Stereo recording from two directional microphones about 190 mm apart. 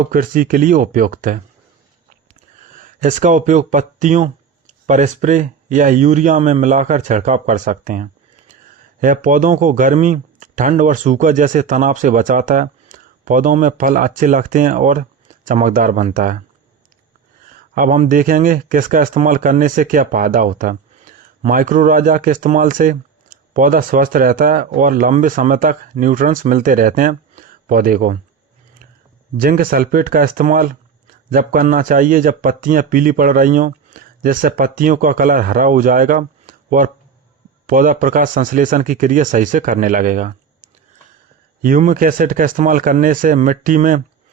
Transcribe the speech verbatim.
कृषि के लिए उपयुक्त है। इसका उपयोग पत्तियों पर स्प्रे या यूरिया में मिलाकर छिड़काव कर सकते हैं। यह पौधों को गर्मी, ठंड और सूखा जैसे तनाव से बचाता है। पौधों में फल अच्छे लगते हैं और चमकदार बनता है। अब हम देखेंगे किसका इस्तेमाल करने से क्या फ़ायदा होता है। माइक्रोराजा के इस्तेमाल से पौधा स्वस्थ रहता है और लंबे समय तक न्यूट्रिएंट्स मिलते रहते हैं पौधे को। जिंक सल्फेट का इस्तेमाल जब करना चाहिए जब पत्तियां पीली पड़ रही हों, जिससे पत्तियों का कलर हरा हो जाएगा और पौधा प्रकाश संश्लेषण की क्रिया सही से करने लगेगा। ह्यूमिक एसिड का इस्तेमाल करने से मिट्टी में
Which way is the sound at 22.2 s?
45° right (ahead or behind).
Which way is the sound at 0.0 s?
45° right (ahead or behind).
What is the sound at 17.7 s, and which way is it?
Speech, 45° right (ahead or behind).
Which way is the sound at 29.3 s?
50° right (ahead or behind).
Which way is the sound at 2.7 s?
40° right (ahead or behind).